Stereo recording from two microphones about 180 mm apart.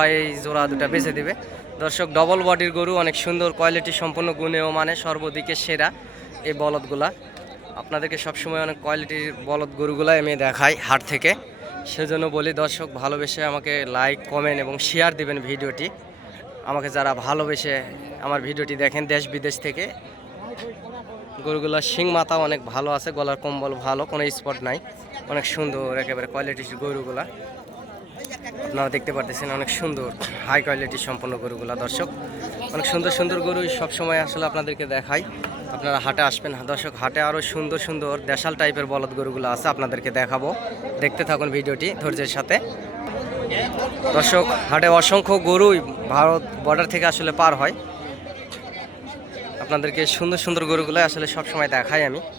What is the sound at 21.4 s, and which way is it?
A man's voice, 35° left (ahead or behind).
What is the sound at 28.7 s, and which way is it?
A man's voice, 10° left (ahead or behind).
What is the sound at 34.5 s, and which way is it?
Speech, 30° left (ahead or behind).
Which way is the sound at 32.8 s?
15° left (ahead or behind).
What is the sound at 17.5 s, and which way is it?
A man's voice, 20° left (ahead or behind).